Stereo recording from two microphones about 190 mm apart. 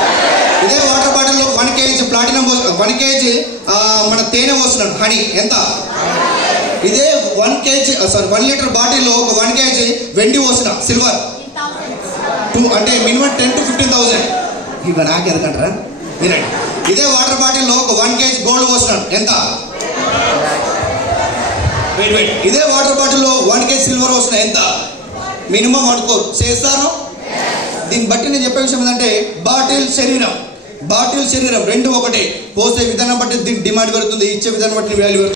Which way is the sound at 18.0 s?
60° right (ahead or behind).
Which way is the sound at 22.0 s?
60° right (ahead or behind).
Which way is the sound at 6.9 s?
60° right (ahead or behind).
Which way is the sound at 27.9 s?
60° right (ahead or behind).